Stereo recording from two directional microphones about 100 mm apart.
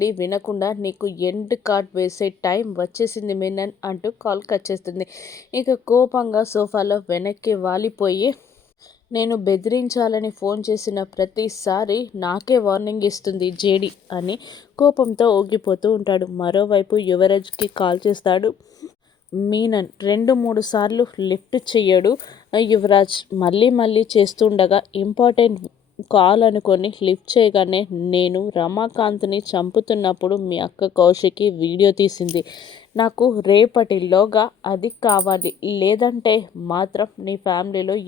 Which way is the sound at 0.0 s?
30° left (ahead or behind).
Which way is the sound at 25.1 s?
55° left (ahead or behind).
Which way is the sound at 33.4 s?
50° left (ahead or behind).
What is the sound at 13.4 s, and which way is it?
A woman's voice, 50° left (ahead or behind).